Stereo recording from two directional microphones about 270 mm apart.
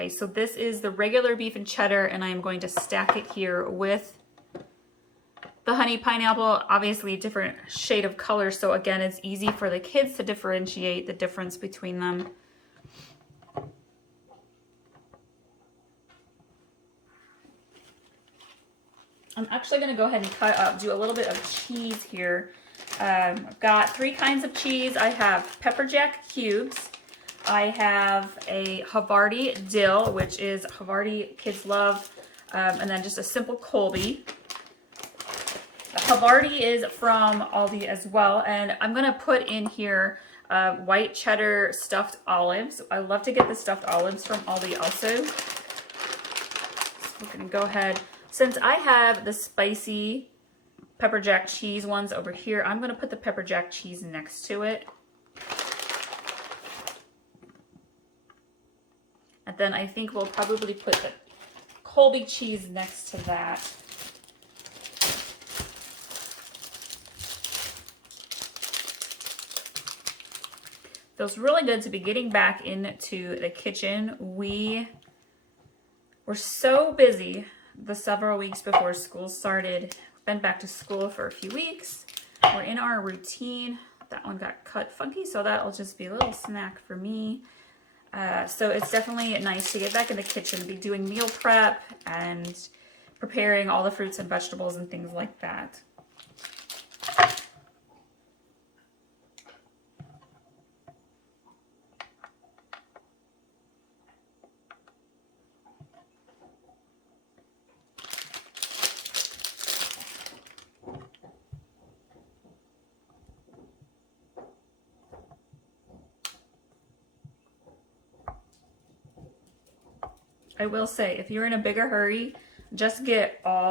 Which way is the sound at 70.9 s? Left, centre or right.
Centre.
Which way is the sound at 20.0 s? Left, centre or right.
Centre.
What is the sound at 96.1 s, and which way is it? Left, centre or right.
Crumpling, centre.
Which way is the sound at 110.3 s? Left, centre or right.
Right.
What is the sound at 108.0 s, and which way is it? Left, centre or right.
Crumpling, centre.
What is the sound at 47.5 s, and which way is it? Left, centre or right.
Speech, centre.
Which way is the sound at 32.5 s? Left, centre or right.
Centre.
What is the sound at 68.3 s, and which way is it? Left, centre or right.
Crumpling, centre.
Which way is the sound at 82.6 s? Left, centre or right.
Centre.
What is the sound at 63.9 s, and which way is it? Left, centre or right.
Typewriter, centre.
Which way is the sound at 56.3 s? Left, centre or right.
Centre.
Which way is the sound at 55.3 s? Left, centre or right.
Centre.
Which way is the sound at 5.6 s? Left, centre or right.
Centre.